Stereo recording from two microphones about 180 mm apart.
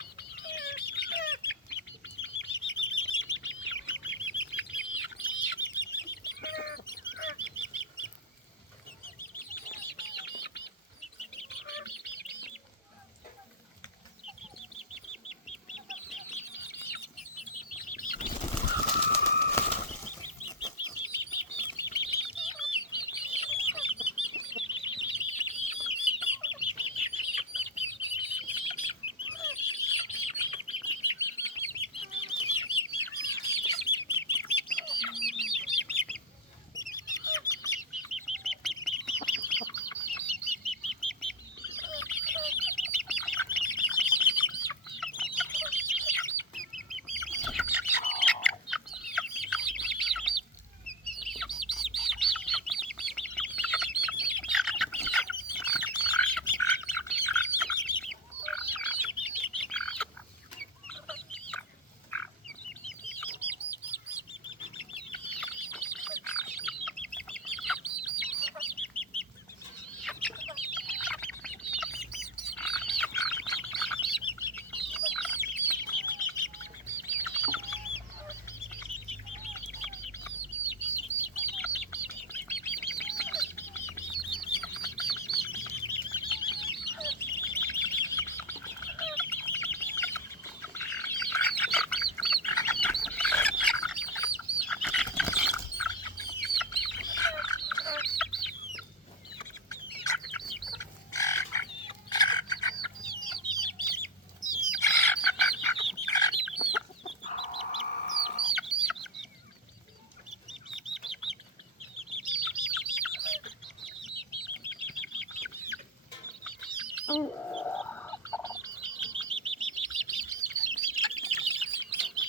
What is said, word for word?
Oh.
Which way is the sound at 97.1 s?
20° left (ahead or behind).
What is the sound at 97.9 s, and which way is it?
Chicken, centre (ahead or behind).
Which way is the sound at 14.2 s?
35° left (ahead or behind).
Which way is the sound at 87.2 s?
15° left (ahead or behind).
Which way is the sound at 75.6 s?
15° left (ahead or behind).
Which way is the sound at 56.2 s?
5° left (ahead or behind).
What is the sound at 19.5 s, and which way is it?
Bird flight, 10° left (ahead or behind).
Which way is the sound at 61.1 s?
10° left (ahead or behind).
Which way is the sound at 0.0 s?
70° left (ahead or behind).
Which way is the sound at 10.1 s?
70° left (ahead or behind).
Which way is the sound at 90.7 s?
10° left (ahead or behind).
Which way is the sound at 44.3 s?
20° left (ahead or behind).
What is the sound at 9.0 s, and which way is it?
Chicken, 50° left (ahead or behind).